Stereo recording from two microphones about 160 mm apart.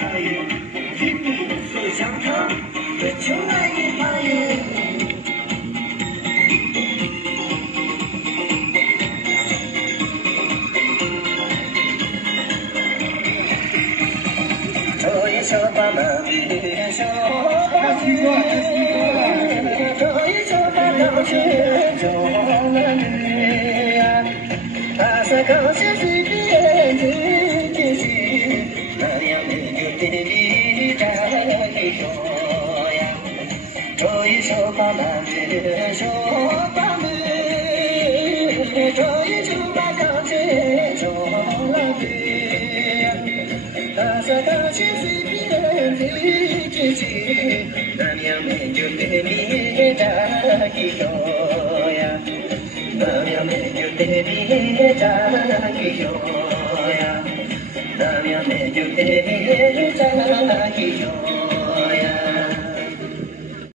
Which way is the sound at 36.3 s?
40° right (ahead or behind).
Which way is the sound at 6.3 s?
40° right (ahead or behind).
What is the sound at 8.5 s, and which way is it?
Music, 45° right (ahead or behind).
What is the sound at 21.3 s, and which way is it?
Music, 55° right (ahead or behind).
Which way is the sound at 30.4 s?
45° right (ahead or behind).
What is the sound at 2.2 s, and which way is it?
Music, 35° right (ahead or behind).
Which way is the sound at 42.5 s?
50° right (ahead or behind).